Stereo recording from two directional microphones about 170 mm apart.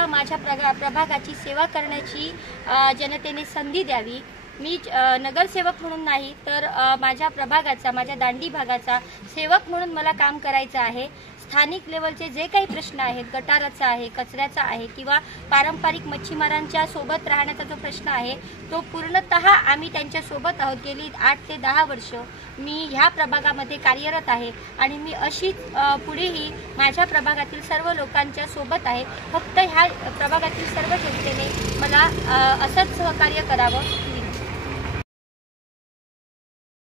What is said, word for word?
माझ्या प्रभागाची सेवा करण्याची जनतेने संधी द्यावी। मी नगरसेवक म्हणून नाही तर माझ्या प्रभागाचा माझ्या दांडी भागाचा सेवक म्हणून मला काम करायचं आहे। स्थानिक लेवलचे जे काही प्रश्न आहेत, गटाराचा आहे, कचऱ्याचा आहे किंवा पारंपरिक मच्छीमारांच्या सोबत राहण्याचा जो प्रश्न आहे तो पूर्णतः आम्ही त्यांच्या सोबत आहोत। गेली आठ ते दहा वर्ष मी ह्या प्रभागामध्ये कार्यरत आहे आणि मी अशीच पुढेही माझ्या प्रभागातील सर्व लोकांच्या सोबत आहे। फक्त ह्या प्रभागातील सर्व जनतेने मला असंच सहकार्य करावं।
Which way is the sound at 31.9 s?
40° left (ahead or behind).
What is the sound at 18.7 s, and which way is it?
A woman's voice, 40° left (ahead or behind).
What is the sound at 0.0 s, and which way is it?
A woman's voice, 35° left (ahead or behind).